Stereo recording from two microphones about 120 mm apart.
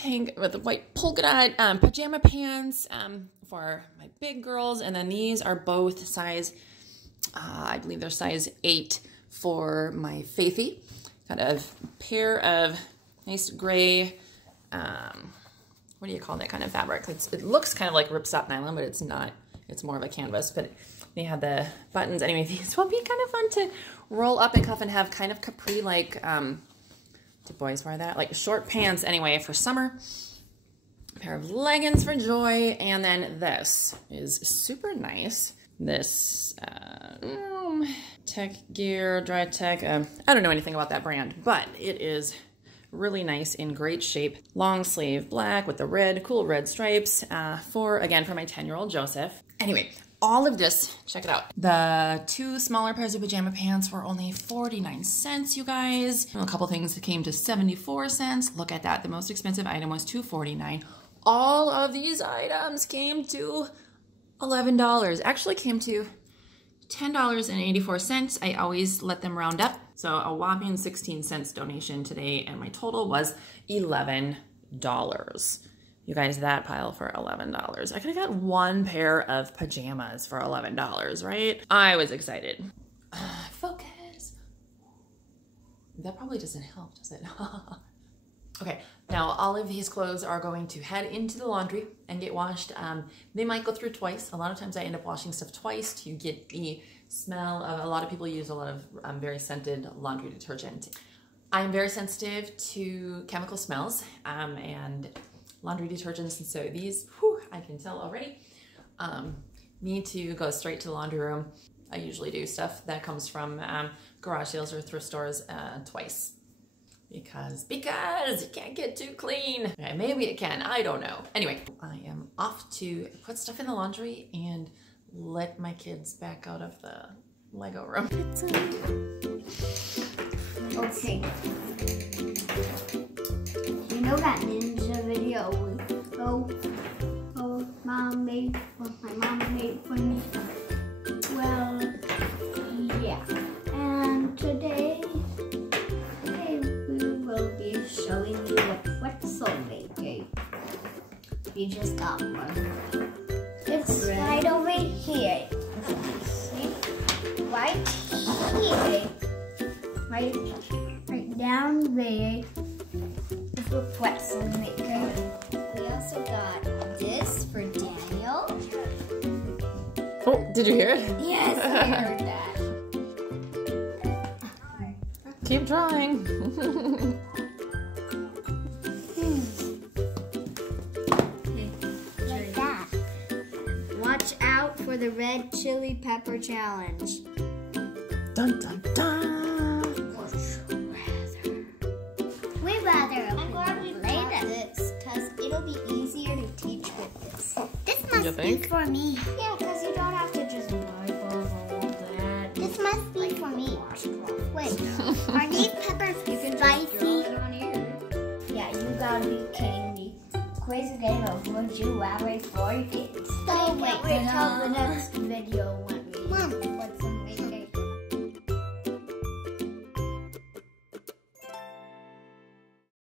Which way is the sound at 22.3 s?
15° right (ahead or behind).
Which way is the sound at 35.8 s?
10° right (ahead or behind).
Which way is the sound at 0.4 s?
45° right (ahead or behind).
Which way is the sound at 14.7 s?
15° right (ahead or behind).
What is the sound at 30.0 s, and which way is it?
Speech, 40° right (ahead or behind).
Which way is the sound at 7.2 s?
25° right (ahead or behind).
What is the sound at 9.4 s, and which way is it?
Speech, 35° right (ahead or behind).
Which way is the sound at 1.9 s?
55° right (ahead or behind).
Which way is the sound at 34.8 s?
25° right (ahead or behind).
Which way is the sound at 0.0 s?
25° right (ahead or behind).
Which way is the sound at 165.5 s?
Centre (ahead or behind).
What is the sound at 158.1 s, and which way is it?
Music, 15° left (ahead or behind).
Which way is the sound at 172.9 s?
Centre (ahead or behind).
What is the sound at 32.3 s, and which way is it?
A woman's voice, 35° right (ahead or behind).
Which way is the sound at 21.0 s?
10° right (ahead or behind).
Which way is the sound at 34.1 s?
45° right (ahead or behind).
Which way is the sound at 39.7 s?
25° right (ahead or behind).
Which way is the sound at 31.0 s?
10° right (ahead or behind).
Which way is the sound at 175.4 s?
25° right (ahead or behind).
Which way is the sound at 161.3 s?
20° left (ahead or behind).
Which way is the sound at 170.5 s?
30° right (ahead or behind).